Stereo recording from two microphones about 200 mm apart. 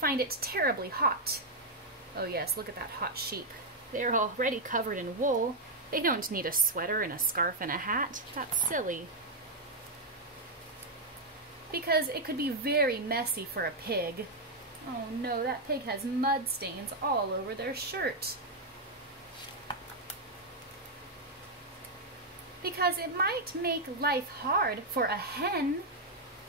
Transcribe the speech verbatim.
find it terribly hot. Oh yes, look at that hot sheep. They're already covered in wool. They don't need a sweater and a scarf and a hat. That's silly. Because it could be very messy for a pig. Oh no, that pig has mud stains all over their shirt. Because it might make life hard for a hen.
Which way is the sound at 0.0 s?
50° right (ahead or behind).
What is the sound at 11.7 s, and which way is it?
A woman's voice, 50° right (ahead or behind).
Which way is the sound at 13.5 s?
50° right (ahead or behind).